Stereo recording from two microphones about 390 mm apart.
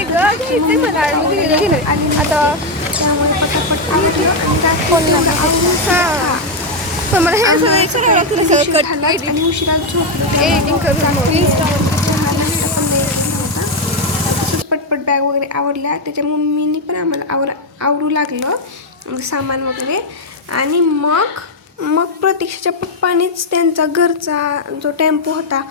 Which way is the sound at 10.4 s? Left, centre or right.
Centre.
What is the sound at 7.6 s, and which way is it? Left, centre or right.
Speech, centre.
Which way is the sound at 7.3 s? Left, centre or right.
Centre.